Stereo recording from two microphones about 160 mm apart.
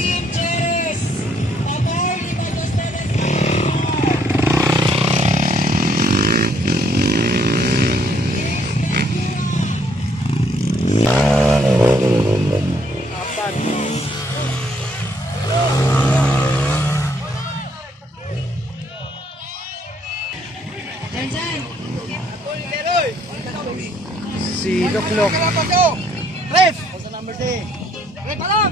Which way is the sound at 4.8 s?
40° right (ahead or behind).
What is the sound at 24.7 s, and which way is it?
Vehicle, 5° left (ahead or behind).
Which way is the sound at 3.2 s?
45° left (ahead or behind).